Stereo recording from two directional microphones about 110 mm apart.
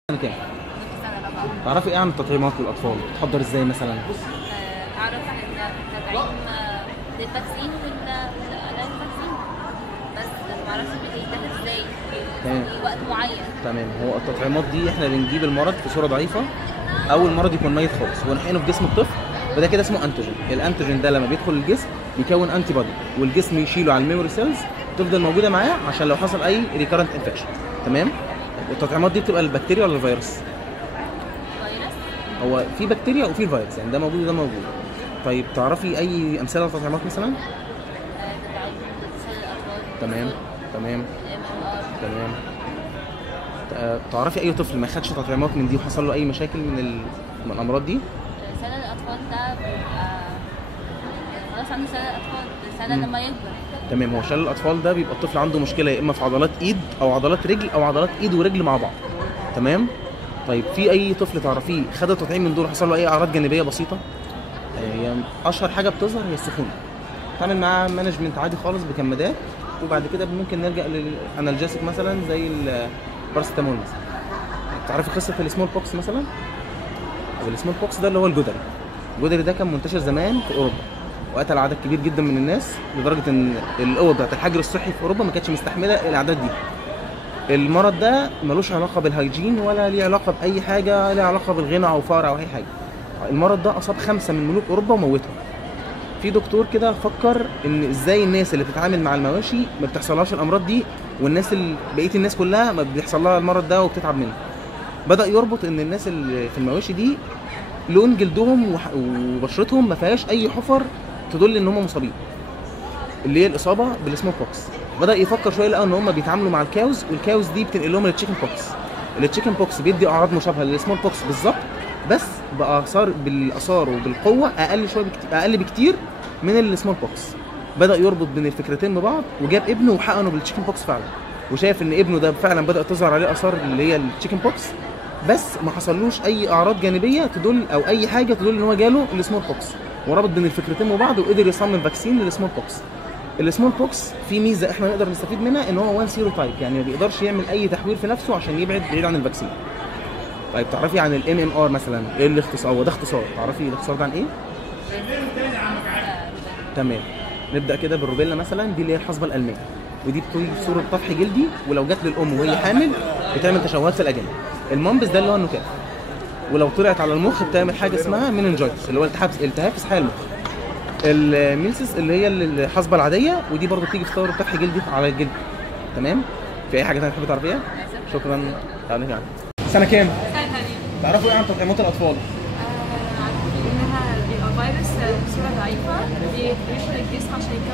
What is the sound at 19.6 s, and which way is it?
Speech, 10° right (ahead or behind).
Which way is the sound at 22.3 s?
30° right (ahead or behind).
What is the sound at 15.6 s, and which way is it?
Speech, 5° right (ahead or behind).